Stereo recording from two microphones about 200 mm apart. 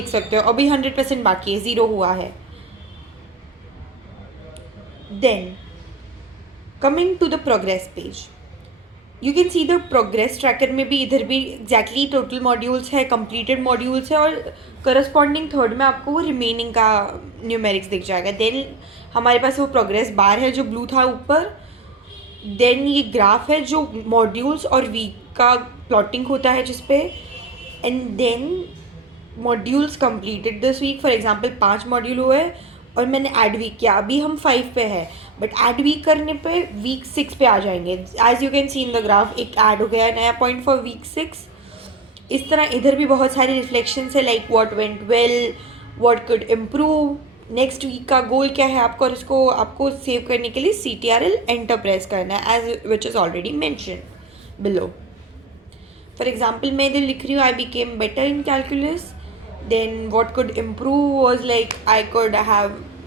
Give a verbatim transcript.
देख सकते हो अभी हंड्रेड परसेंट बाकी है, ज़ीरो हुआ है। Then coming to the progress page, you can see the progress tracker में भी इधर भी एग्जैक्टली टोटल मॉड्यूल्स है, कंप्लीटेड मॉड्यूल्स है और करस्पॉन्डिंग थर्ड में आपको वो रिमेनिंग का न्यूमेरिक्स दिख जाएगा। देन हमारे पास वो प्रोग्रेस बार है जो ब्लू था ऊपर। देन ये ग्राफ है जो मॉड्यूल्स और वीक का प्लॉटिंग होता है जिस पे। And then modules completed this week, for example पांच मॉड्यूल हुए और मैंने ऐड वीक किया, अभी हम फाइव पे है बट ऐड वीक करने पे वीक सिक्स पे आ जाएंगे। As you can see in the graph एक ऐड हो गया नया पॉइंट फॉर वीक सिक्स। इस तरह इधर भी बहुत सारे रिफ्लेक्शंस है, like what went well, what could improve, next week का गोल क्या है आपको, और इसको आपको सेव करने के लिए C T R L enter press करना है as which is already mention below. For example मैं इधर लिख रही हूँ I became better in calculus, then what could improve was like I could have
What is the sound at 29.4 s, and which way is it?
A woman's voice, 30° right (ahead or behind).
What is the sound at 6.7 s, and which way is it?
A woman's voice, 30° right (ahead or behind).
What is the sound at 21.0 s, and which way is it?
Speech, 30° right (ahead or behind).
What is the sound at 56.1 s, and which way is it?
A woman's voice, 30° right (ahead or behind).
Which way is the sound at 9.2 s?
30° right (ahead or behind).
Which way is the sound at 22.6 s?
30° right (ahead or behind).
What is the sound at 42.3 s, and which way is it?
A woman's voice, 30° right (ahead or behind).